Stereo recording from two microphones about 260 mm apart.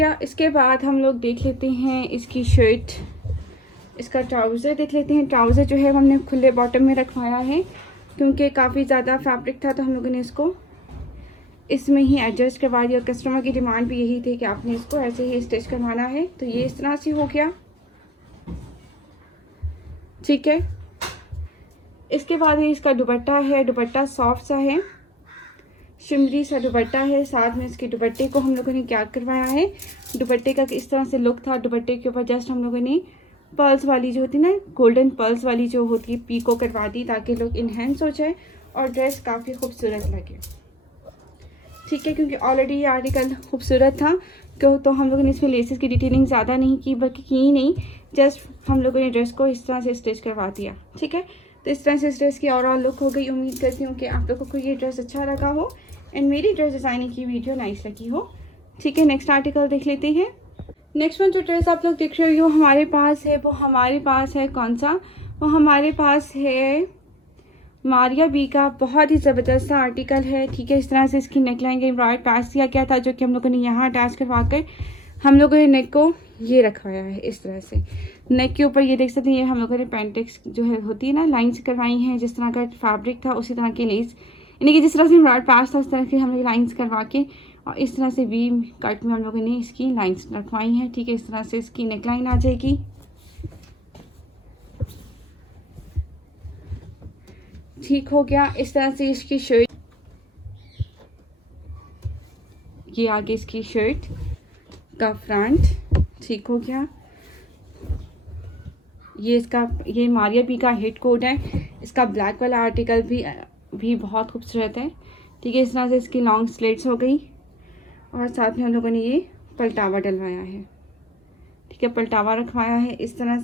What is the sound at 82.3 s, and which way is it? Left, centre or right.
A woman's voice, left.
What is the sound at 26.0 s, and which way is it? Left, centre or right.
A woman's voice, left.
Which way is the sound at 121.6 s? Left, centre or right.
Left.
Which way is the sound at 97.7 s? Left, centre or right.
Left.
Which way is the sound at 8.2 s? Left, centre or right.
Left.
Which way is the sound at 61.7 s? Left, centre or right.
Left.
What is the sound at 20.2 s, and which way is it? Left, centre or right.
A woman's voice, left.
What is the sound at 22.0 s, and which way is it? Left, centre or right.
A woman's voice, left.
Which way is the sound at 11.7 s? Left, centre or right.
Left.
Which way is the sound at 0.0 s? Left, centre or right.
Left.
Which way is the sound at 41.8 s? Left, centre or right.
Left.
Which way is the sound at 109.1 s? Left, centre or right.
Left.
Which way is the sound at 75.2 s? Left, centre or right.
Left.